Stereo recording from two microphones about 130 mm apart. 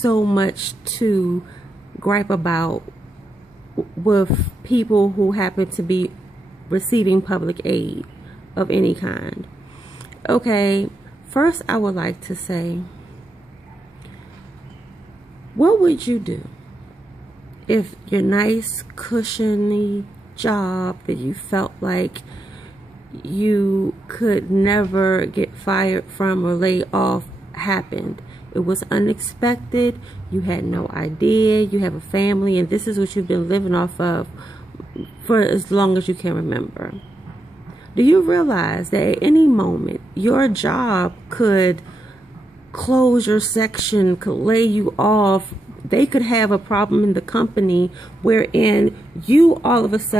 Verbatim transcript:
so much to gripe about with people who happen to be receiving public aid of any kind. Okay, first I would like to say, what would you do if your nice cushiony job that you felt like you could never get fired from or lay off happened? It was unexpected, you had no idea, you have a family, and this is what you've been living off of for as long as you can remember. Do you realize that at any moment your job could close your section, could lay you off? They could have a problem in the company wherein you all of a sudden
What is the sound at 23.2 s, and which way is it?
Speech, 35° left (ahead or behind).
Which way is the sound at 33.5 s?
35° left (ahead or behind).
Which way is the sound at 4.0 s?
30° left (ahead or behind).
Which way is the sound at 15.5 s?
30° left (ahead or behind).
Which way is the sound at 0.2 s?
35° left (ahead or behind).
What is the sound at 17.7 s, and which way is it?
Speech, 35° left (ahead or behind).